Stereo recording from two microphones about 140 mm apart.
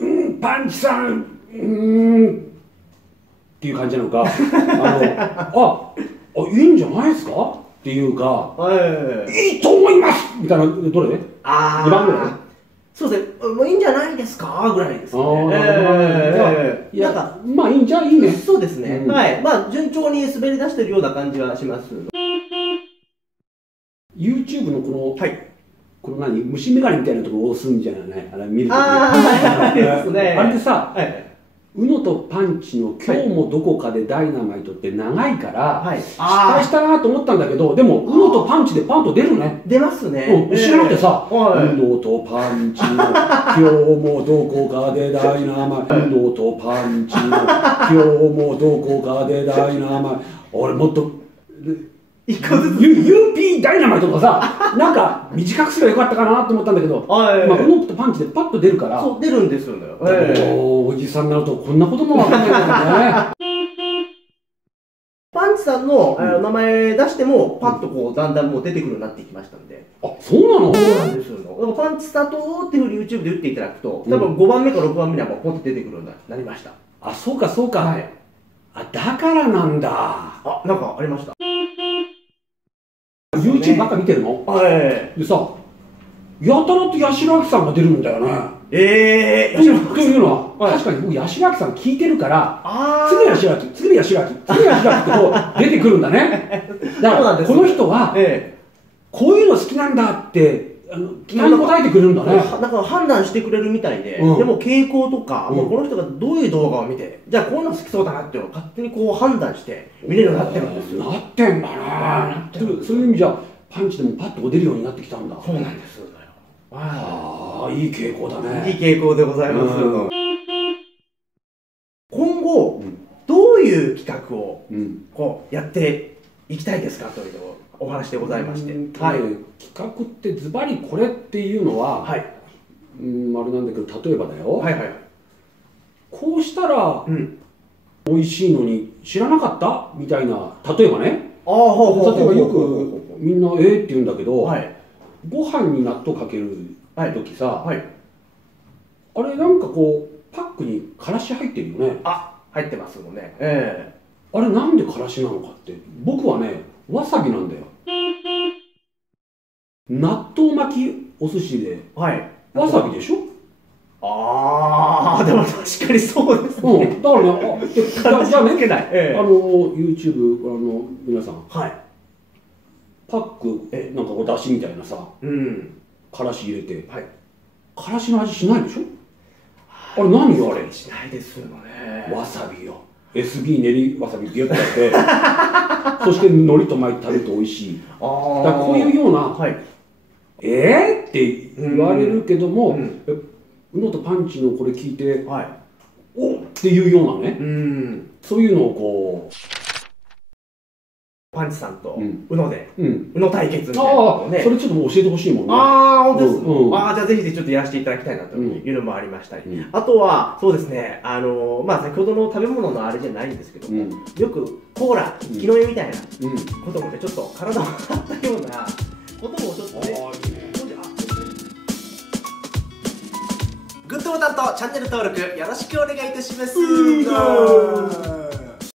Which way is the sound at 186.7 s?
10° right (ahead or behind).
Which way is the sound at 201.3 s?
15° left (ahead or behind).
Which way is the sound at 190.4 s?
15° right (ahead or behind).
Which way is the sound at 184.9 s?
15° left (ahead or behind).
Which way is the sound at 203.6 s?
10° right (ahead or behind).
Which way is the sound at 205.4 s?
15° left (ahead or behind).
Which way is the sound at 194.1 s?
15° right (ahead or behind).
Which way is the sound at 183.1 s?
10° right (ahead or behind).